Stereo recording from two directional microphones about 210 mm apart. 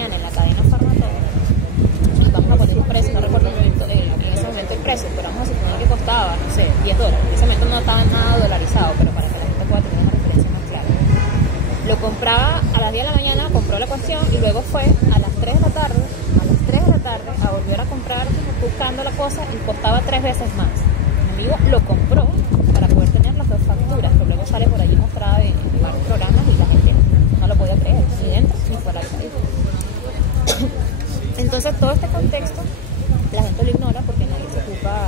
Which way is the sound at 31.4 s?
10° left (ahead or behind).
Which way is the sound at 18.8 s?
15° left (ahead or behind).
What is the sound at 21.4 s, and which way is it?
Speech, 10° left (ahead or behind).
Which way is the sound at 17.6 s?
15° left (ahead or behind).